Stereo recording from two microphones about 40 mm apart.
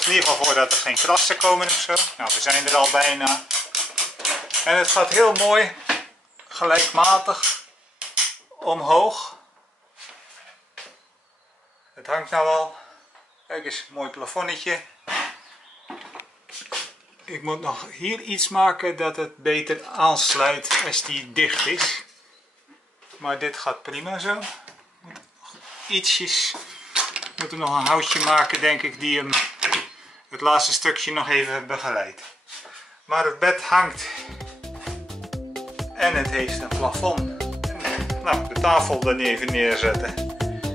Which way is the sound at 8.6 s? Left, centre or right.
Centre.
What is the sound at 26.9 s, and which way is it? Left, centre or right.
Typewriter, centre.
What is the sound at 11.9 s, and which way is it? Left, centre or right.
Speech, centre.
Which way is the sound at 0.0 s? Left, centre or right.
Centre.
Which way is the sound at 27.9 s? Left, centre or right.
Centre.